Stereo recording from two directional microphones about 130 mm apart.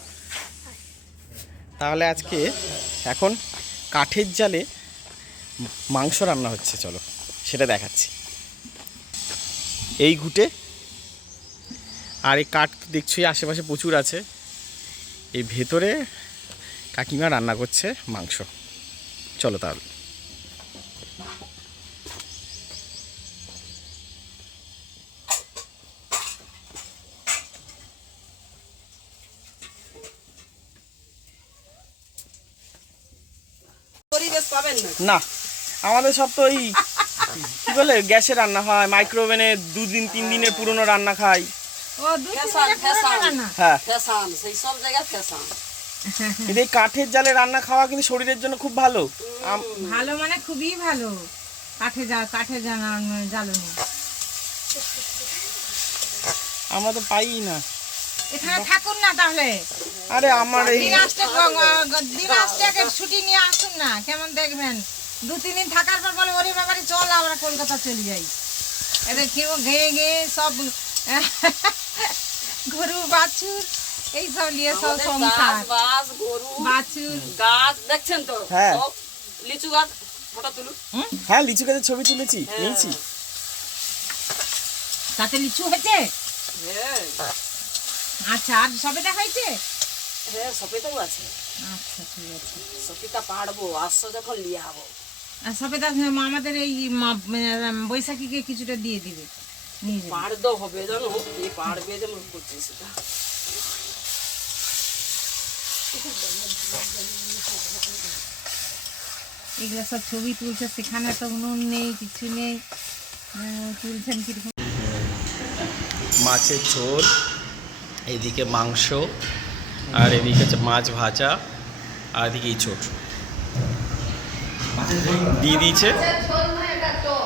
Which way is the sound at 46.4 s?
20° right (ahead or behind).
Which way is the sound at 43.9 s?
30° right (ahead or behind).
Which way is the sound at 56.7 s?
20° right (ahead or behind).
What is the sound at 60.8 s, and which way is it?
Speech, 5° left (ahead or behind).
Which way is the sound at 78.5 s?
25° right (ahead or behind).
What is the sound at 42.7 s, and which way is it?
Speech, 5° right (ahead or behind).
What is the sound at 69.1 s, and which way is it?
Speech, 10° left (ahead or behind).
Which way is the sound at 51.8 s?
10° right (ahead or behind).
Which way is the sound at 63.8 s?
10° left (ahead or behind).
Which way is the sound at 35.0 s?
15° right (ahead or behind).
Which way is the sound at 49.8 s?
5° right (ahead or behind).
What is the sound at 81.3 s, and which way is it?
Speech, 25° right (ahead or behind).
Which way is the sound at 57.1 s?
25° right (ahead or behind).